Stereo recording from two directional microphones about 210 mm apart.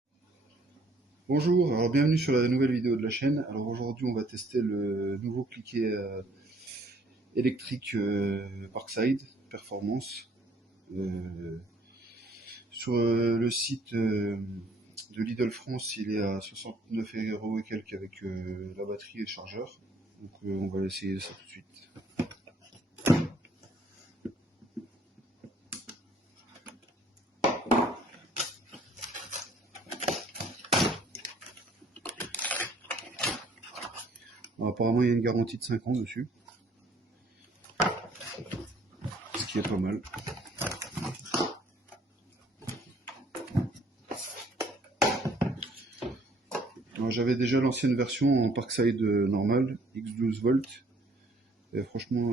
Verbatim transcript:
Bonjour, alors bienvenue sur la nouvelle vidéo de la chaîne. Alors aujourd'hui on va tester le nouveau cliquet euh, électrique euh, Parkside Performance euh, sur euh, le site euh, de Lidl France. Il est à soixante-neuf euros et quelques avec euh, la batterie et le chargeur, donc euh, on va essayer ça tout de suite. Alors, apparemment il y a une garantie de cinq ans dessus, ce qui est pas mal. J'avais déjà l'ancienne version en Parkside normal, X douze volts, et franchement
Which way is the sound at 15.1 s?
45° right (ahead or behind).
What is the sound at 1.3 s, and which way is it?
Speech, 50° right (ahead or behind).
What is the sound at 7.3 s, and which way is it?
Speech, 50° right (ahead or behind).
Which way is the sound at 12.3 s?
50° right (ahead or behind).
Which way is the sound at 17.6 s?
45° right (ahead or behind).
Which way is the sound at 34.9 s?
50° right (ahead or behind).